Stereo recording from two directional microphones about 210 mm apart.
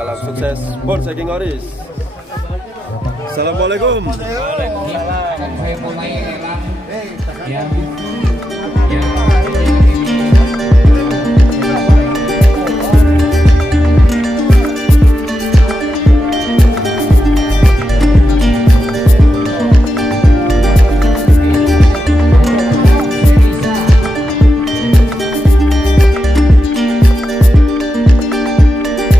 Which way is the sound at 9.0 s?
Centre (ahead or behind).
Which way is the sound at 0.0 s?
5° right (ahead or behind).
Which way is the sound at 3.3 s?
55° right (ahead or behind).